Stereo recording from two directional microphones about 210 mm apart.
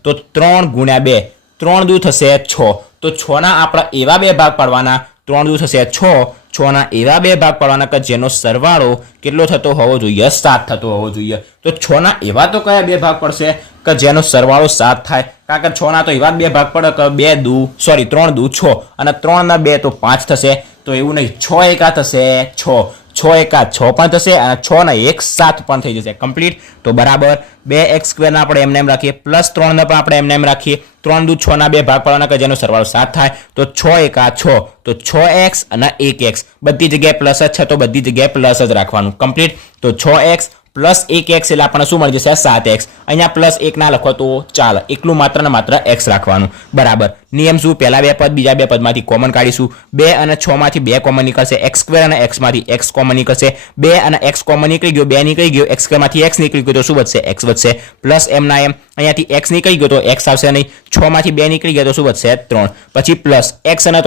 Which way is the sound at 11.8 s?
50° left (ahead or behind).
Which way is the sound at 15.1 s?
15° left (ahead or behind).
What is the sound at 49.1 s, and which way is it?
Speech, 45° left (ahead or behind).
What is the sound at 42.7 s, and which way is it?
Speech, 35° left (ahead or behind).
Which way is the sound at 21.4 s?
20° left (ahead or behind).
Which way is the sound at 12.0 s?
25° left (ahead or behind).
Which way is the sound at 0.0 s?
40° left (ahead or behind).